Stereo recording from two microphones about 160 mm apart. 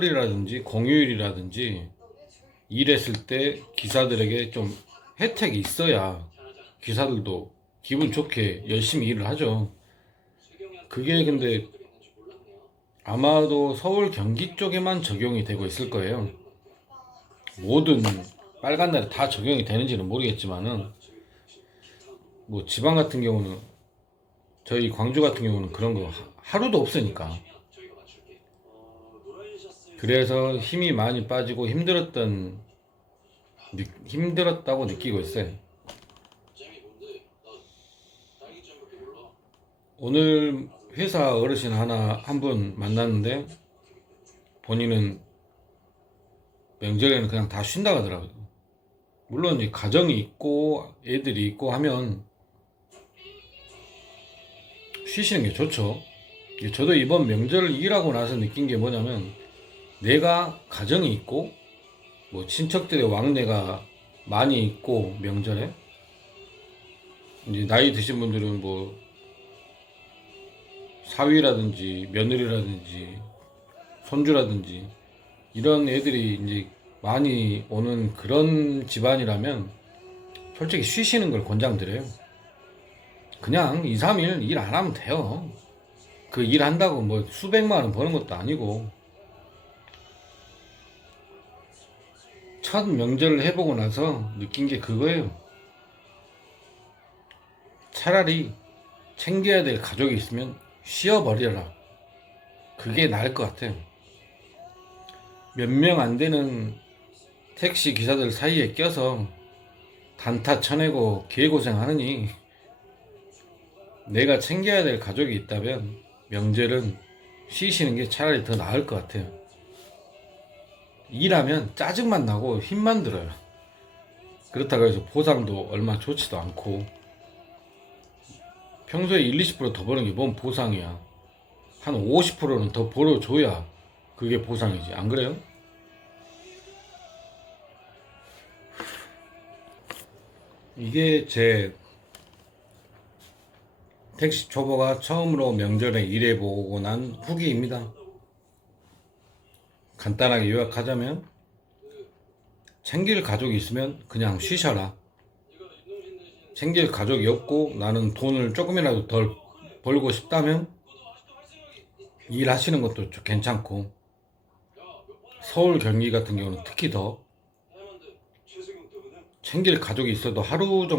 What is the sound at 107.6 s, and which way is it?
Speech, 20° right (ahead or behind).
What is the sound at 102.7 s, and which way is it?
Speech, 20° right (ahead or behind).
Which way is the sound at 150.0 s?
20° right (ahead or behind).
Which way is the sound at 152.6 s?
20° right (ahead or behind).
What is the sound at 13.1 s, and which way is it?
Speech, 20° right (ahead or behind).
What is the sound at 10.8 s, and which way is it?
Speech, 20° right (ahead or behind).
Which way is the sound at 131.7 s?
20° right (ahead or behind).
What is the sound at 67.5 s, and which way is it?
A man's voice, 20° right (ahead or behind).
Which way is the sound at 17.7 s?
20° right (ahead or behind).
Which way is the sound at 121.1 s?
20° right (ahead or behind).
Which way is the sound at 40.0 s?
20° right (ahead or behind).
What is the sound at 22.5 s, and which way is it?
A man's voice, 20° right (ahead or behind).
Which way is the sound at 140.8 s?
20° right (ahead or behind).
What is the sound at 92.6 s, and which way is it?
Speech, 20° right (ahead or behind).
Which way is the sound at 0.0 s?
20° right (ahead or behind).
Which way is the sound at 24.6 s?
20° right (ahead or behind).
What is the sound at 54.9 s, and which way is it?
Speech, 20° right (ahead or behind).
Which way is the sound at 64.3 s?
20° right (ahead or behind).